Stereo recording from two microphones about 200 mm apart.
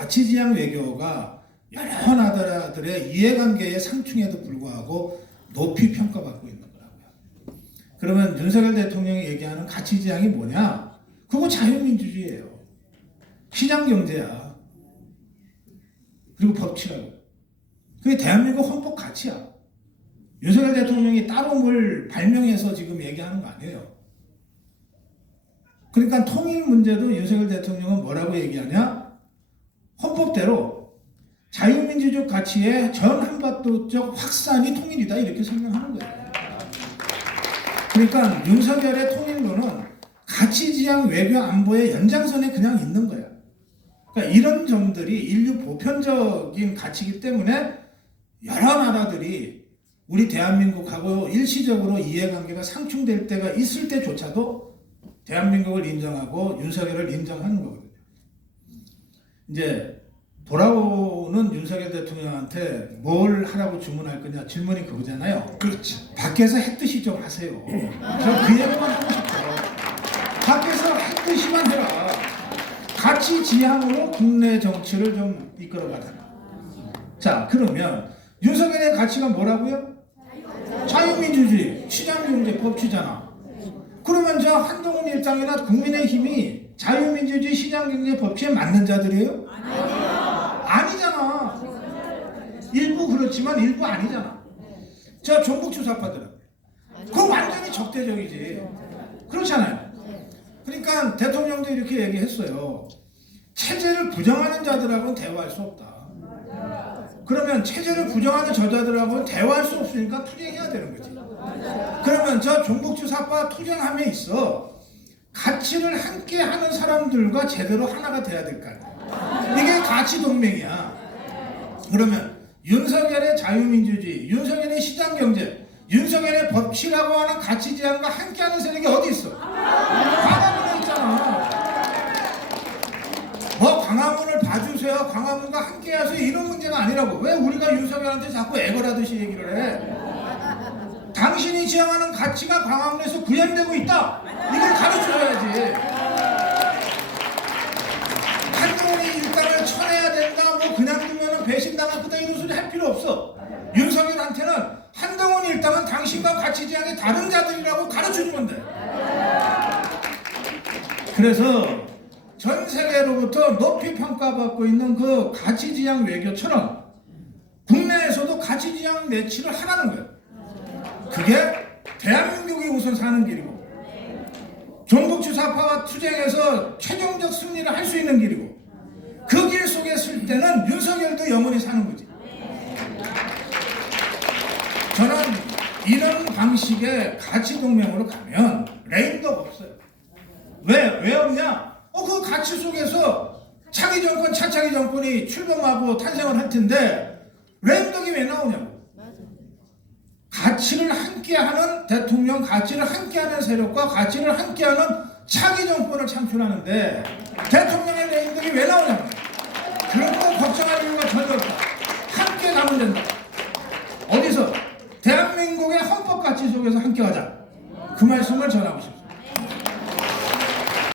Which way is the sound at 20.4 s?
50° right (ahead or behind).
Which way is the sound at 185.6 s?
40° left (ahead or behind).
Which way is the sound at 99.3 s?
50° right (ahead or behind).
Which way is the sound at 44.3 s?
50° right (ahead or behind).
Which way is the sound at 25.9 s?
50° right (ahead or behind).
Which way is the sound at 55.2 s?
50° right (ahead or behind).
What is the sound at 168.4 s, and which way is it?
Speech, 50° right (ahead or behind).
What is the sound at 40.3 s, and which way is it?
Speech, 50° right (ahead or behind).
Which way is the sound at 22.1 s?
50° right (ahead or behind).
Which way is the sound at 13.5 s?
50° right (ahead or behind).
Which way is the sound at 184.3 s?
40° left (ahead or behind).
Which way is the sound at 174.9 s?
50° right (ahead or behind).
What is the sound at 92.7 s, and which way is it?
A man's voice, 50° right (ahead or behind).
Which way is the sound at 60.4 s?
50° right (ahead or behind).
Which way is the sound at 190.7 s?
50° right (ahead or behind).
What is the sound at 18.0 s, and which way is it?
Speech, 55° right (ahead or behind).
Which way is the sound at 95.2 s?
50° right (ahead or behind).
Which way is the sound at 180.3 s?
50° right (ahead or behind).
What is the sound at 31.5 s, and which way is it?
Speech, 50° right (ahead or behind).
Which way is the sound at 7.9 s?
50° right (ahead or behind).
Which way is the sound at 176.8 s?
50° right (ahead or behind).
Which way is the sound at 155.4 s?
55° right (ahead or behind).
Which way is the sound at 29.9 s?
55° right (ahead or behind).